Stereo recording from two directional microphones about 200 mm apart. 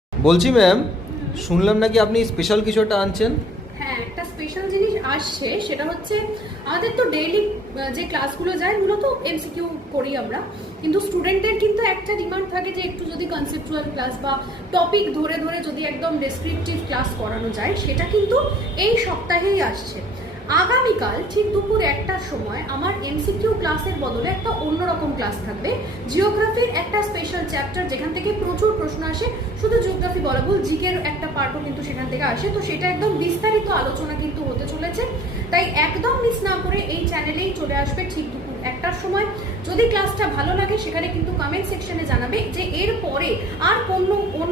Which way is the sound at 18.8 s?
20° right (ahead or behind).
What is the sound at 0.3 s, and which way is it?
A man's voice, centre (ahead or behind).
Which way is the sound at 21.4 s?
20° right (ahead or behind).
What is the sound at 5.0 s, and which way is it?
A woman's voice, 20° right (ahead or behind).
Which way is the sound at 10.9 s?
20° right (ahead or behind).